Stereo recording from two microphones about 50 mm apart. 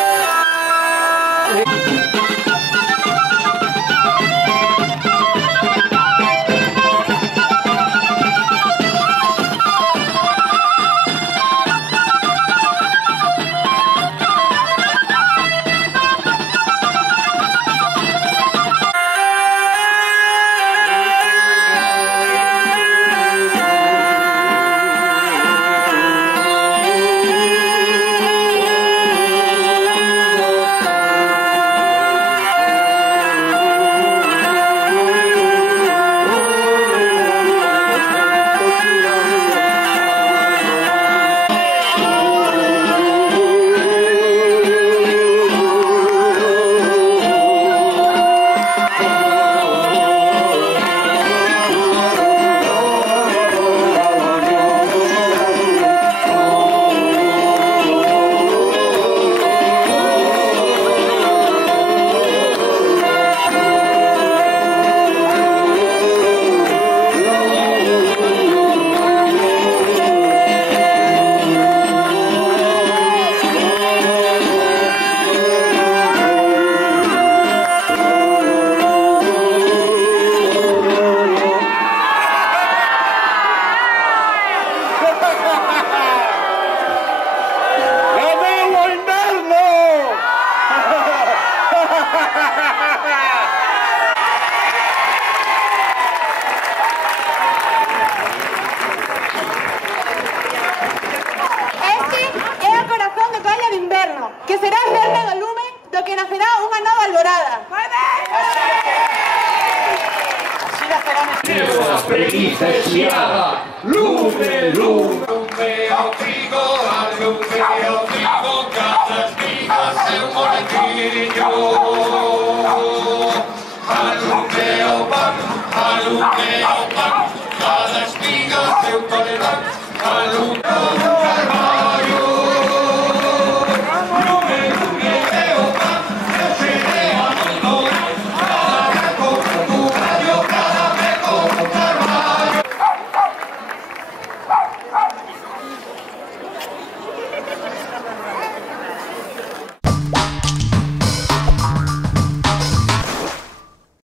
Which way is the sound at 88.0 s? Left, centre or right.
Centre.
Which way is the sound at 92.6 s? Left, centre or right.
Centre.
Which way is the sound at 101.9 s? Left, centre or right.
Centre.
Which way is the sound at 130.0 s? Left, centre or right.
Centre.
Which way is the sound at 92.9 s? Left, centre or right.
Centre.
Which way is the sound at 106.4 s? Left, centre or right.
Centre.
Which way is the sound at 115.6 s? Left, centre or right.
Centre.